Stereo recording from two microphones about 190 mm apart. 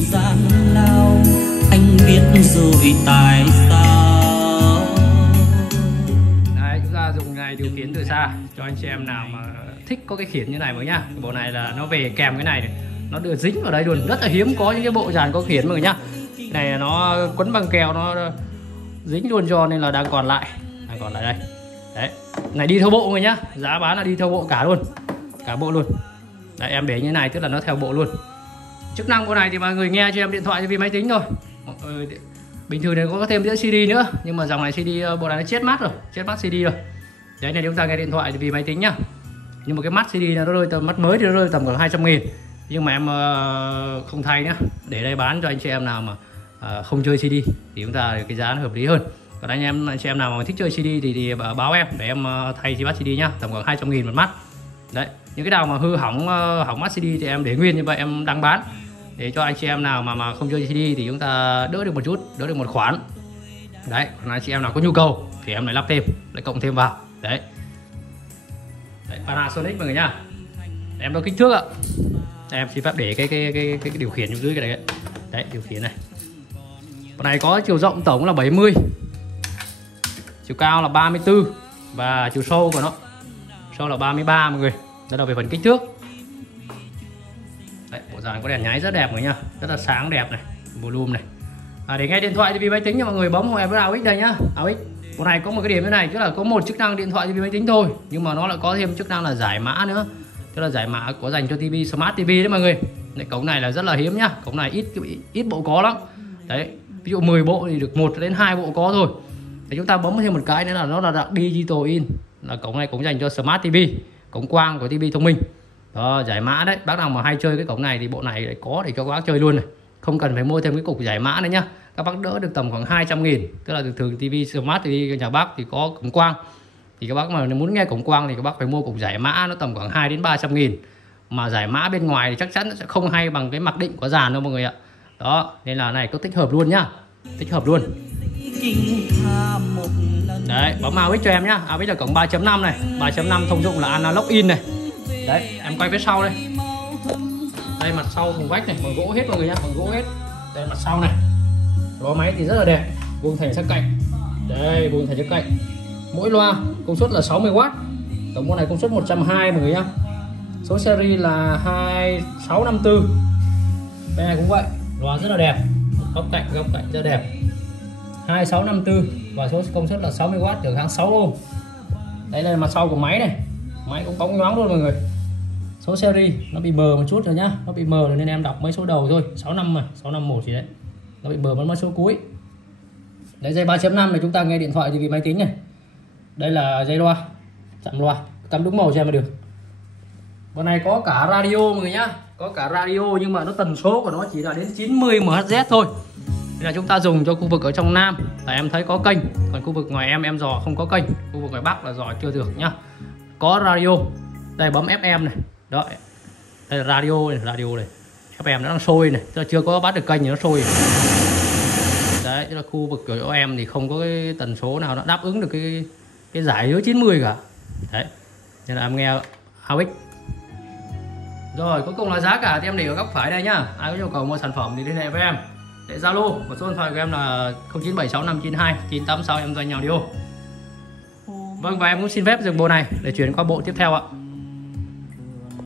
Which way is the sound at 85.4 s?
5° left (ahead or behind).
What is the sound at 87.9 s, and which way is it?
Speech, 5° left (ahead or behind).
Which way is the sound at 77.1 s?
15° left (ahead or behind).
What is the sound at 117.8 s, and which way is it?
A man's voice, 10° left (ahead or behind).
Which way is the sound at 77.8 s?
5° right (ahead or behind).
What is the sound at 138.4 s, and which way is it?
A man's voice, centre (ahead or behind).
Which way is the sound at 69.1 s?
10° left (ahead or behind).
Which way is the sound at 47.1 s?
10° left (ahead or behind).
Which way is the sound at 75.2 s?
10° left (ahead or behind).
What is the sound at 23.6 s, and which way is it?
A man's voice, 10° left (ahead or behind).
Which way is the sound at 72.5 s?
10° left (ahead or behind).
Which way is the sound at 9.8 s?
5° left (ahead or behind).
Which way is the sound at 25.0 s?
5° left (ahead or behind).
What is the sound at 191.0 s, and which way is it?
Speech, 20° right (ahead or behind).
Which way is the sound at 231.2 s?
5° left (ahead or behind).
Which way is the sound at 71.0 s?
Centre (ahead or behind).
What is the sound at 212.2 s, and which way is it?
Speech, 15° left (ahead or behind).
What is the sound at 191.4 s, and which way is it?
Speech, centre (ahead or behind).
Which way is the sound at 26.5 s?
5° left (ahead or behind).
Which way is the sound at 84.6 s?
10° right (ahead or behind).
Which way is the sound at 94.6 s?
15° left (ahead or behind).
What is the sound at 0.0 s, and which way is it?
Music, centre (ahead or behind).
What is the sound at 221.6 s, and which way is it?
Speech, 10° left (ahead or behind).